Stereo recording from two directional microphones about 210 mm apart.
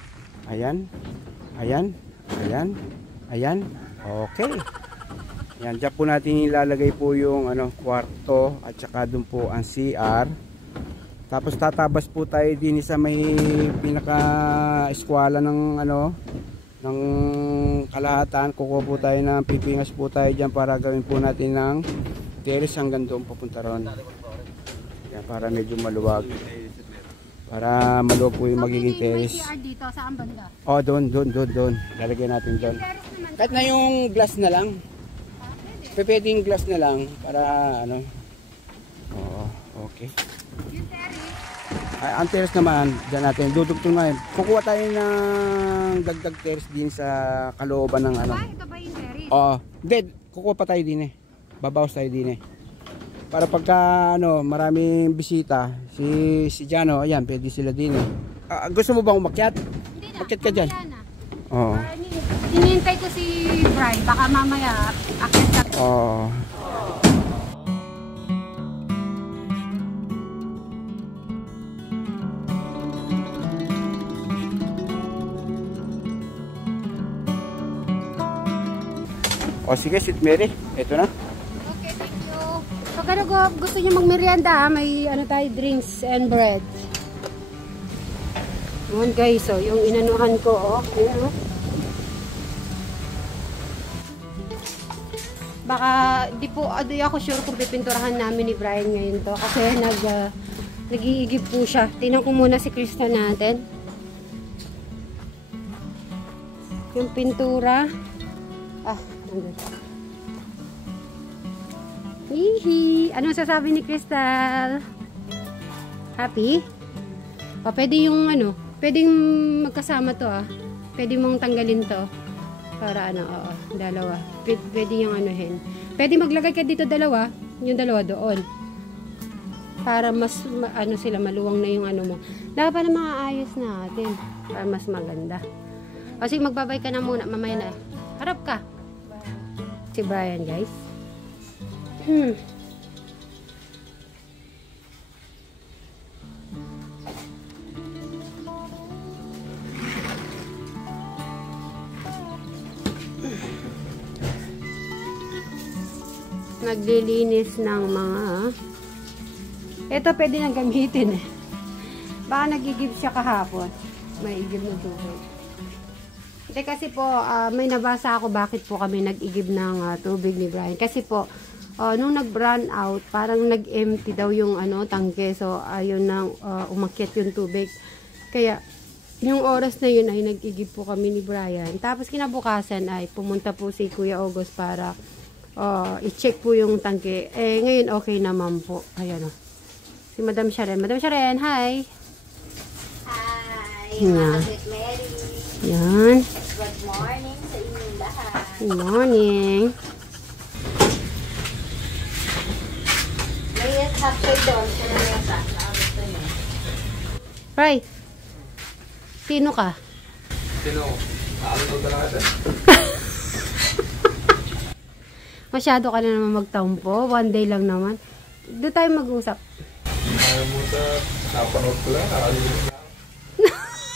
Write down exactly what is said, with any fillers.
Ayan. Ayan. Ayan. Ayan. Okay. Yan, dyan po natin ilalagay po yung ano, kwarto at saka dun po ang C R. Tapos tatabas po tayo din sa may pinaka-eskwala ng ano, ng kalahatan. Kukuha po tayo ng pipingas po tayo dyan para gawin po natin ng terrace hanggang doon papunta ron. Yan, para medyo maluwag. Para maluwag po yung magiging terrace. May C R dito, saan banda? Oh, doon, doon, doon, doon. Lalagyan natin doon. Kahit na yung glass na lang. Pwede yung glass na lang para ano. Oo, okay. Yung terrace? Ay, ang terrace naman, dyan natin. Dudugtong na yun. Kukuha tayo ng dagdag terrace din sa kalooban ng ano. Ah, ito ba yung terrace? Oo. Dead, kukuha pa tayo din eh. Babawas tayo din eh. Para pagka ano, maraming bisita, si si Jano, ayan, pwede sila din eh. Uh, gusto mo bang umakyat? Hindi na. Umakyat ka dyan? Oo. Hinihintay ko si Brian, baka mamaya akyat ka. Oo. O sige, Sweet Mary, ito na. Okay, thank you. So, kung gusto nyo magmerienda, may ano tayo, drinks and bread. Yun guys, so yung inanuhan ko, oh. Ayan, oh. Baka, di po, di ako sure kung pipinturahan namin ni Brian ngayon to. Kasi nag, uh, nag-iigib po siya. Tingnan ko muna si Krista natin. Yung pintura. Ah, andun. Hihi! Anong sasabi ni Crystal? Happy? O, pwede yung ano, pwedeng magkasama to ah. Pwede mong tanggalin to. Para ano, oo, dalawa. P pwede yung anuhin. Pwede maglagay ka dito dalawa, yung dalawa doon. Para mas, ma ano sila, maluwang na yung ano mo. Dapat pa na maaayos natin. Para mas maganda. Kasi magbabay ka na muna, mamaya na. Harap ka. Si Brian, guys. Hmm. Naglilinis ng mga ito pwede nang gamitin eh. Baka nagigib siya kahapon. May igib na tubig. Hindi kasi po uh, may nabasa ako bakit po kami nag-igib ng uh, tubig ni Brian. Kasi po uh, nung nag-run out parang nag-empty daw yung ano tangke. So ayun nang uh, umakyat yung tubig. Kaya yung oras na yun ay nag-igib po kami ni Brian. Tapos kinabukasan ay pumunta po si Kuya August para Uh, i-check po yung tangke. Eh, ngayon okay naman po. Ayan o. Oh. Si Madam Sharon. Madam Sharon, hi! Hi! Yan. Mary. Yan. Good morning sa inyong lahat. Good morning. May hapsay doon. Sino na yung sas? Gusto niyo. Ray! Sino ka? Sino? Nakakalaw talaga siya. Masyado ka na naman magtampo. One day lang naman. Doon tayo mag-usap. Ayaw mo sa napanood ko lang. Nakalimutan na.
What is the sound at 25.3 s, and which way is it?
Speech, 15° left (ahead or behind).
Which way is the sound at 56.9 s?
20° left (ahead or behind).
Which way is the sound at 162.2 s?
5° left (ahead or behind).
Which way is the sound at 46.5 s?
15° left (ahead or behind).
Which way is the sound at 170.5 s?
25° left (ahead or behind).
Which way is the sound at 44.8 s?
Centre (ahead or behind).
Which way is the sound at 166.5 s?
5° left (ahead or behind).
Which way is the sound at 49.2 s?
30° left (ahead or behind).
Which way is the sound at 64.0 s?
Centre (ahead or behind).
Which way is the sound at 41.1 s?
Centre (ahead or behind).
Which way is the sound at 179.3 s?
20° left (ahead or behind).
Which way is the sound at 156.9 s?
Centre (ahead or behind).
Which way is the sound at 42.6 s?
20° left (ahead or behind).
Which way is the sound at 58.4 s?
10° left (ahead or behind).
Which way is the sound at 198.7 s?
Centre (ahead or behind).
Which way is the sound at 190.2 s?
5° left (ahead or behind).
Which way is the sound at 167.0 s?
20° left (ahead or behind).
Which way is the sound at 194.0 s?
5° left (ahead or behind).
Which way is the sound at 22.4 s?
20° left (ahead or behind).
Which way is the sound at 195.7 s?
10° left (ahead or behind).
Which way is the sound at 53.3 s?
30° left (ahead or behind).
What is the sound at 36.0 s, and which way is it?
Speech, 40° left (ahead or behind).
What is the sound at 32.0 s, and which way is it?
Speech, 35° left (ahead or behind).